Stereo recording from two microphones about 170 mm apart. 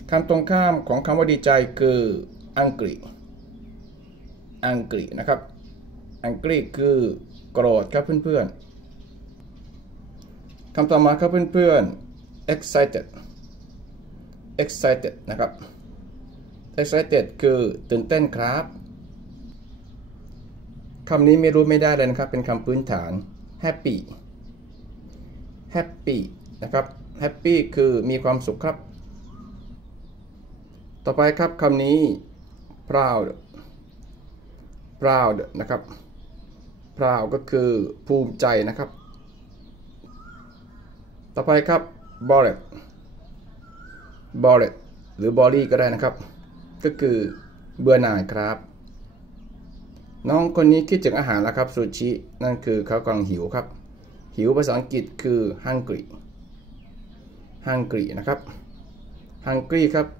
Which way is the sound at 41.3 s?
25° right (ahead or behind).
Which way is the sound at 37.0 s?
25° right (ahead or behind).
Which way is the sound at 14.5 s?
25° right (ahead or behind).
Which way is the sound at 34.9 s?
25° right (ahead or behind).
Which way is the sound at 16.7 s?
25° right (ahead or behind).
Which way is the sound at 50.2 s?
15° right (ahead or behind).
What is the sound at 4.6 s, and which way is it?
Speech, 30° right (ahead or behind).